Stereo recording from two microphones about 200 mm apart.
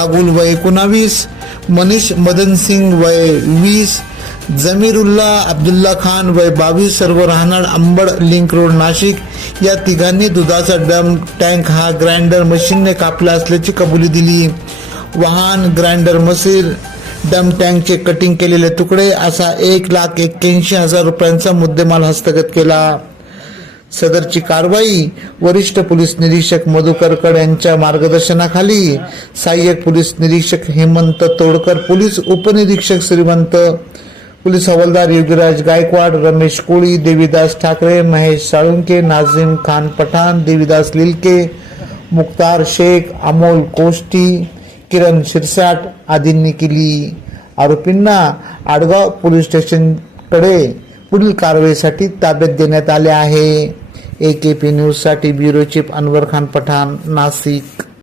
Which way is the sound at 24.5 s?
55° right (ahead or behind).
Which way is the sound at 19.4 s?
30° right (ahead or behind).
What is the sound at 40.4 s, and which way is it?
Speech, 20° right (ahead or behind).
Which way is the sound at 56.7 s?
50° right (ahead or behind).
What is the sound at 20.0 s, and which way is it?
Music, 30° right (ahead or behind).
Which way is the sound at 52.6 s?
20° right (ahead or behind).